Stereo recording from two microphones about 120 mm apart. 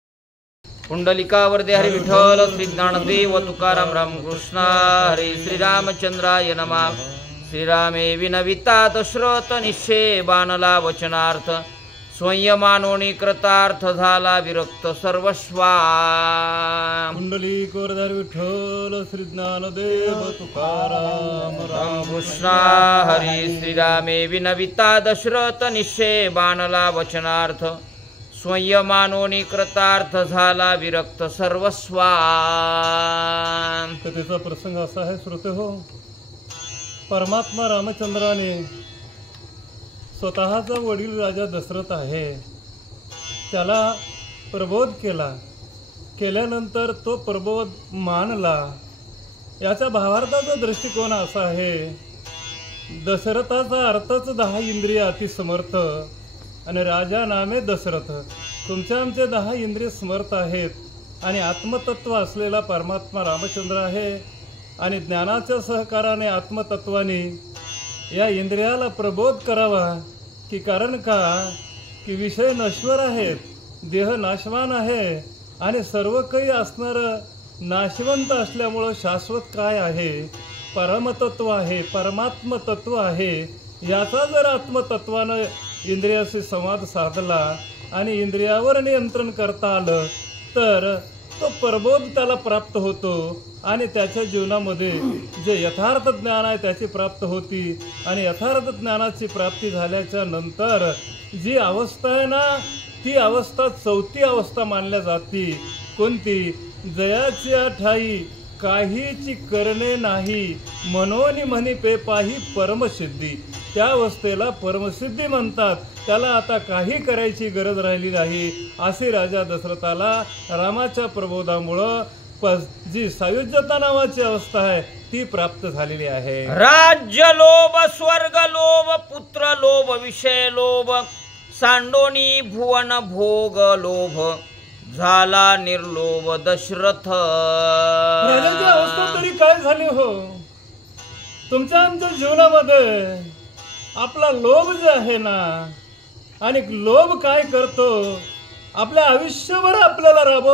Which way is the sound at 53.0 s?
50° right (ahead or behind).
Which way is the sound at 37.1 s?
40° right (ahead or behind).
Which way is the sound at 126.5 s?
10° left (ahead or behind).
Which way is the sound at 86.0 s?
50° right (ahead or behind).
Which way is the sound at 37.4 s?
65° right (ahead or behind).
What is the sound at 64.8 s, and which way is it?
Speech, 50° right (ahead or behind).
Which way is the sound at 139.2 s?
50° right (ahead or behind).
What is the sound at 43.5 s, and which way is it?
Speech, 45° right (ahead or behind).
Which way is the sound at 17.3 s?
50° right (ahead or behind).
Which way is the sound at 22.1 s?
15° left (ahead or behind).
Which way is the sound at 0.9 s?
10° left (ahead or behind).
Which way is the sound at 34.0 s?
50° right (ahead or behind).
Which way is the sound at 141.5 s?
50° right (ahead or behind).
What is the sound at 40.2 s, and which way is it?
Speech, 50° right (ahead or behind).